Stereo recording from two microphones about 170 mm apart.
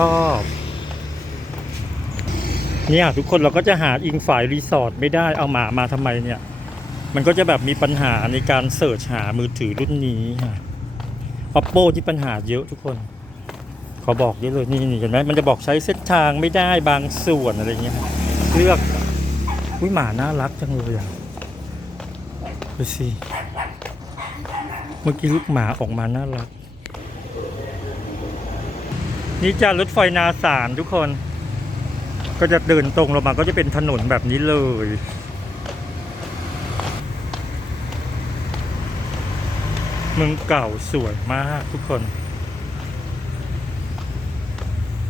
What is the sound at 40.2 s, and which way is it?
Speech, centre (ahead or behind).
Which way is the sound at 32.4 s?
20° right (ahead or behind).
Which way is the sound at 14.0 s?
10° right (ahead or behind).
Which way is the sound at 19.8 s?
15° right (ahead or behind).